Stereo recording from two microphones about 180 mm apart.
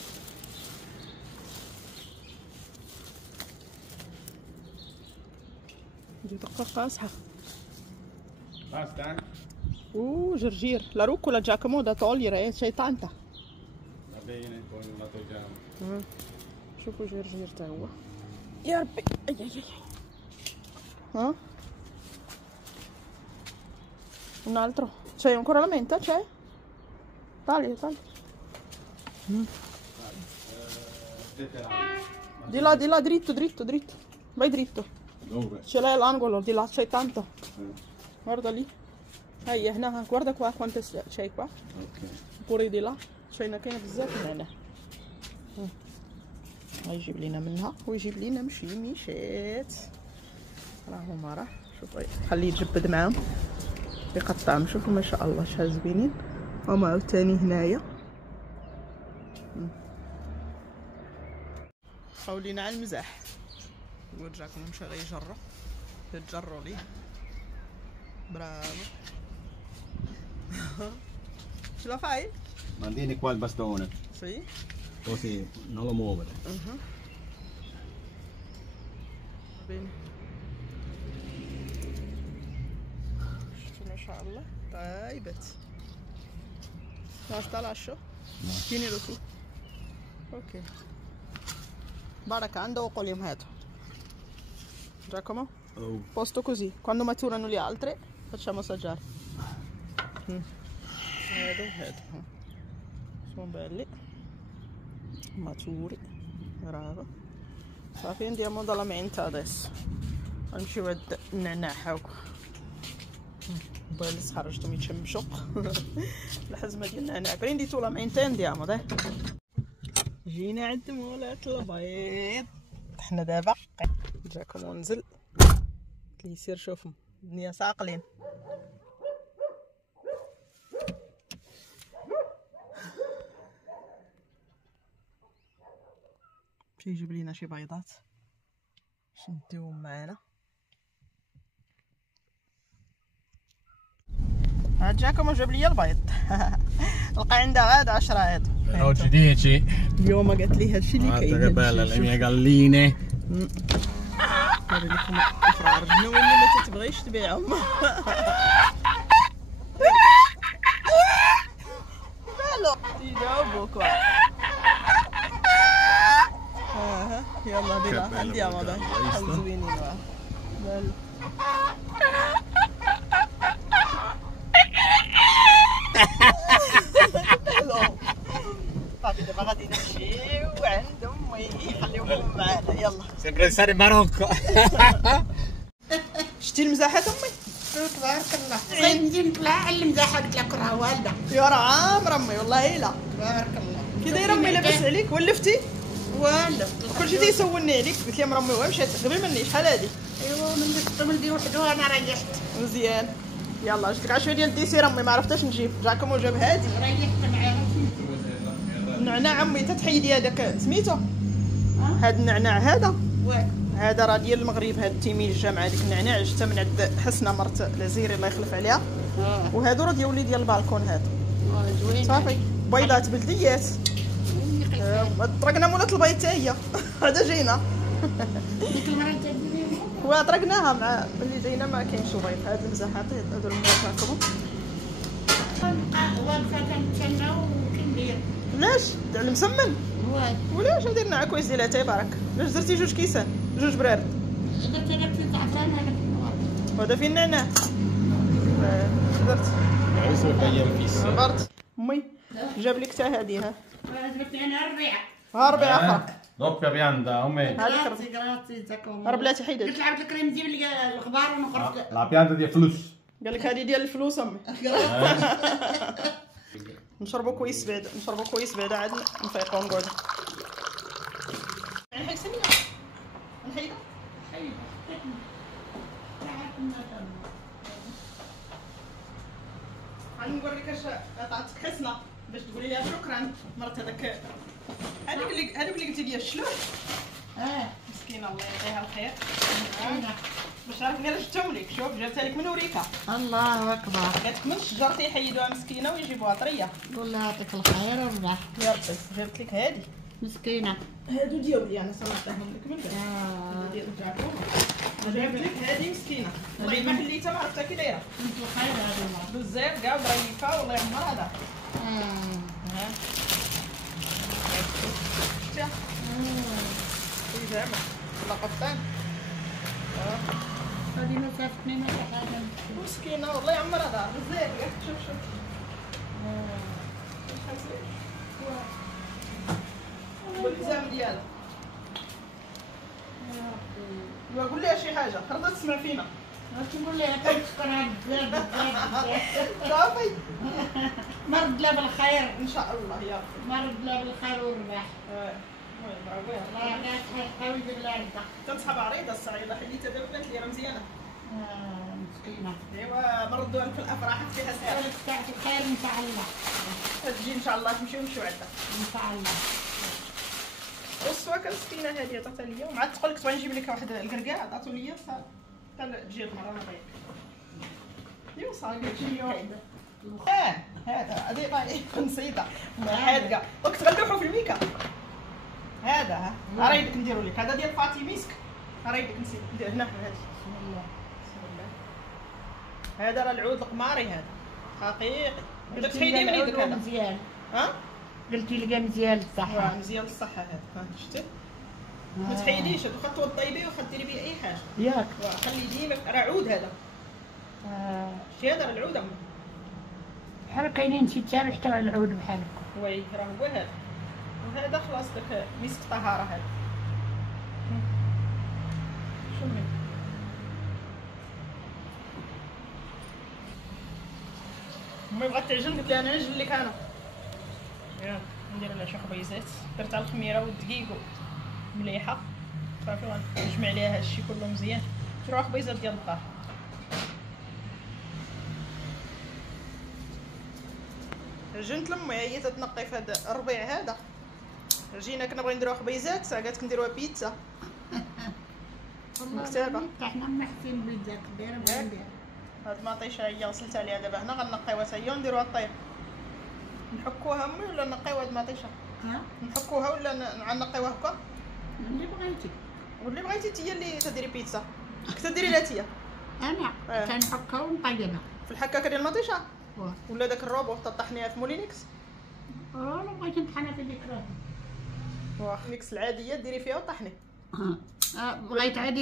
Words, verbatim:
دقة قاصحة. Basta? Uh, Giorgir, la rucola Giacomo da togliere, eh? C'hai tanta. Va bene, poi la togliamo. Mm. شوفوا جرجير تا هو. يا ربي اي اي اي. ها؟ Un altro? C'è ancora la menta? C'è? Taglia, taglia. Mm. Di là, di là, dritto, dritto, dritto. Vai dritto. Dove? Ce l'hai all'angolo, di là c'hai tanto. Eh. Guarda lì. Ehi, هنا guarda qua quante c'hai qua. Ok. Pure di là. c'hai هنا كاينه بزاف هنا. يجيب لينا منها ويجيب لينا مشيميشات. راه هما راه شوفوا خليه يتجبد معاهم يقطعهم. شوفوا ما شاء الله شحال زوينين. هما عاوتاني هنايا بقاو لينا على المزاح. ورجاكم مشى غيجرو تجروا ليه. Bravo. Ce la fai? Mantieni qua il bastone. Sì. Così non lo muovere. Uh-huh. Va bene. ما شاء الله. طيبت. Basta lascio? No. Tienilo su. Ok. Baraka, ando con gli metro. Giacomo? Oh. Posto così. Quando maturano le altre facciamo assaggiare. Mm. Vedo, vedo. Sono belli. Maturi. Bravo. Infatti andiamo dalla menta adesso. نمشيو ننحاو. بس خرجتهم يتشمشوا. الحزمة ديال النعناع. Prendi tu la menta andiamo dai. جينا عند مولات البيض. حنا دابا جاكم ونزل. اللي يصير شوفهم الدنيا ساقلين. مشي يجيب لينا شي بيضات باش نديوهم معانا. هاد جاكم جاب لي البيض. لقى عندها غاد عشرة هادو. oggi dieci. اليوم قالت لي هادشي اللي كاين. guarda che belle le mie galline. نوري لكم الفرارجنا واللي ما تتبغيش تبيعهم. مالو يجاوبوا كوا. اها يلا دينا andiamo dai. زوينين وا. bello. Capite, magari نمشيو عندهم ويخليوهم معنا. يلا sempre stare in Marocco. شتي المزاحات امي؟ تبارك الله. غنجي نطلع المزاحه قلت لك راه والده. يا راه عامره امي والله لا. تبارك الله. كي دايره امي لاباس عليك ولفتي؟ والو. كلشي تيسولني عليك قلت لهم راه امي واه مشات قبل مني شحال هادي؟ ايوا من درت من دي وحده وانا ريحت. مزيان. يلا جبت لك شويه ديال الديسير امي ما عرفتش نجيب. جاكم وجاب هادي. ريحت معاهم. النعناع امي تتحيدي هذاك سميتو؟ هذا النعناع هذا؟ واه هذا راه ديال المغرب. هذا التيميل جا مع ديك النعناع جبتها من عند حسنه مرت الجزيري الله يخلف عليها. اه وهادو راه ديال وليد ديال البالكون هادو. اه زوين صافي بيضات بلديات. طرقنا مولات البيض حتى هي. هذا جينا. ديك المره تاع واه طرقناها مع ملي جينا ما كاينش البيض. هاد المزاحات هادو المولات هاكم. علاش؟ تاع المسمن؟ واه ولاش ندير لنا عكويس ديالها تيبارك. علاش درتي جوج كيسان؟ جوج برارد. درت انا في الزعفران هذاك وهذا فيه النعناع. اه درت عيسو غير كيس. عبرت امي جاب لك حتى هادي ها. ها ربيع اخر دوبيا بياندا امي grazie grazie جاكم ربلاتي حيدت قلت لها عبد الكريم جيب لي الخضار ونخرج لا بياندا ديال فلوس قال لك هذه ديال الفلوس امي نشربوا كويس بعدا نشربوا كويس بعدا عاد نفيقوا نقعدوا يعني حيت سميه نحيدها حيدها غادي نوريك اش عطاتك حسنه باش تقولي لها شكرا مرت هذاك هذيك اللي هذوك اللي قلتي لي الشلوح اه مسكينه الله يعطيها الخير باش عرفت غير جبتهم لك شوف جابتها لك من وريكا الله اكبر قالت من شجرتي يحيدوها مسكينه ويجيبوها طريه والله يعطيك الخير وربح يا ربي جابت لك هذه مسكينه هادو ديالي انا صنعتهم لك من بعد اه ديال الجاكوب جابت لك هذه مسكينه والله ما حليتها ما عرفتها كي دايره انت خير هذه المره بزاف كاع ظريفه والله يعمر هذا اه ها شتي اه زعما لا قطان هذه ما صافتني ما حاجه مسكينه والله يعمر هذا بزاف شوف شوف اه واللزام ديالها يا ربي قول لها شي حاجه خرجت تسمع فينا تقول لها كنشكرها بزاف بزاف صافي مرد لها بالخير ان شاء الله يا ربي مرد لها بالخير والربح اه الله يعطيها الصحه ويجيب لها رزق تنصحب عريضه الصعيده حيدتها دابا بانت لي راه مزيانه اه مسكينه ايوا مردوها لك في الافراح فيها سعر تاع الخير ان شاء الله تجي ان شاء الله تمشيو نمشيو عندها ان شاء الله والسواكه مسكينه هذه عطاتها ليا ومع تقول لك تبغي نجيب لك واحد الكركاع عطاتو ليا صافي حتى تجي المره نضيق ايوا صافي شي واحده اه هذا هذه باغي نسيتها حادقه وقت غنلوحو في الميكا هذا ها رايدك نديرو لك هذا ديال فاطمه مسك رايدك نسيت ندير هنا هذه بسم الله بسم الله هذا راه العود القماري هذا حقيقي قلت تحيديه من يدك هذا مزيان ها قلتي لقى مزيان للصحه مزيان للصحه هذا شفتي ما تحيديش واخا توضي به واخا ديري به اي حاجه ياك خليه ديما راه عود هذا اه شتي هذا راه العود امي بحال كاينين شي تاع حتى العود بحال هكا وي راه هو هذا وهذا خلاص داك مسك طهاره هذا شوفي امي بغات تعجن قلت لها انا نعجن لك انا ياك ندير لها شي خبيزات درت على الخميره والدقيق مليحه صافي غنجمع عليها هادشي كله مزيان نديرو خبيزات ديال الدار عجنت لامي هي تتنقي في هذا الربيع هذا جينا كنا بغينا نديرو خبيزات قالت نديروها بيتزا مكتابه حنا محسين بيتزا كبيره بغينا ندير هاد المطيشه هي غسلت عليها دابا هنا غنقيوها حتى هي ونديروها الطيب نحكوها امي ولا نقيوها هاد المطيشه ها نحكوها ولا نقيوها هكا اللي بغيتي واللي بغيتي انت هي اللي تديري بيتزا كتديري لها انت انا اه. كنحكها ونطيبها في الحكاكه ديال المطيشه ولا داك الروبو تطحنيها في مولينكس اه لا بغيتي نطحنها في ديك الروبو واخا ميكس العاديه ديري فيها وطحني اه بغيت عادي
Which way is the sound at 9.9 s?
25° right (ahead or behind).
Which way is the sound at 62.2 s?
5° left (ahead or behind).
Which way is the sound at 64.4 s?
5° right (ahead or behind).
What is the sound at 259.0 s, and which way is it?
A woman's voice, centre (ahead or behind).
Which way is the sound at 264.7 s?
5° right (ahead or behind).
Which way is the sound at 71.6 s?
5° left (ahead or behind).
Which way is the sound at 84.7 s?
Centre (ahead or behind).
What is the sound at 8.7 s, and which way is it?
Speech, 60° right (ahead or behind).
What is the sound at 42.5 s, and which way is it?
Speech, 30° right (ahead or behind).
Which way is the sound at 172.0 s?
5° right (ahead or behind).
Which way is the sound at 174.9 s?
35° left (ahead or behind).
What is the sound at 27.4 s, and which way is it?
Speech, 15° right (ahead or behind).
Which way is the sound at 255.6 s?
5° right (ahead or behind).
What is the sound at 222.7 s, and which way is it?
Speech, 15° left (ahead or behind).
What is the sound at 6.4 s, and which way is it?
Speech, 30° right (ahead or behind).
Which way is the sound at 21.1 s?
20° right (ahead or behind).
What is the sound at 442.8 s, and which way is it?
A woman's voice, centre (ahead or behind).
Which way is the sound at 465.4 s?
5° right (ahead or behind).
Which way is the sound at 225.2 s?
5° left (ahead or behind).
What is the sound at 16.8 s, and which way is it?
Speech, 20° right (ahead or behind).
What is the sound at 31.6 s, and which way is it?
Speech, 70° left (ahead or behind).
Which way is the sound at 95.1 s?
5° left (ahead or behind).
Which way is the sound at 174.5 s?
15° left (ahead or behind).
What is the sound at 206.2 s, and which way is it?
A woman's voice, 5° right (ahead or behind).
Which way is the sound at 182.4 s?
5° right (ahead or behind).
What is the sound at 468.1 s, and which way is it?
A woman's voice, 5° left (ahead or behind).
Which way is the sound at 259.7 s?
75° left (ahead or behind).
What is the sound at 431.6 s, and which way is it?
A woman's voice, centre (ahead or behind).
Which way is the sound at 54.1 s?
10° right (ahead or behind).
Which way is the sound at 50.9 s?
10° right (ahead or behind).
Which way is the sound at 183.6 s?
10° left (ahead or behind).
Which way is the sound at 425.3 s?
5° right (ahead or behind).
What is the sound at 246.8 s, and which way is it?
A woman's voice, 10° left (ahead or behind).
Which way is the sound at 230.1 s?
10° left (ahead or behind).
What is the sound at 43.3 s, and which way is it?
Speech, 15° right (ahead or behind).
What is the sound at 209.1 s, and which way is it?
Speech, 10° left (ahead or behind).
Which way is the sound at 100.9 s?
35° left (ahead or behind).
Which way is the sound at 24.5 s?
30° right (ahead or behind).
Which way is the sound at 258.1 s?
75° left (ahead or behind).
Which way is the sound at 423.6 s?
Centre (ahead or behind).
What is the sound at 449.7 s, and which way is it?
A woman's voice, 5° right (ahead or behind).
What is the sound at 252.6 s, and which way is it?
A woman's voice, 5° right (ahead or behind).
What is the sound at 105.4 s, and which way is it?
Speech, 15° left (ahead or behind).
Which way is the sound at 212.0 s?
5° left (ahead or behind).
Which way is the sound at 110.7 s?
10° left (ahead or behind).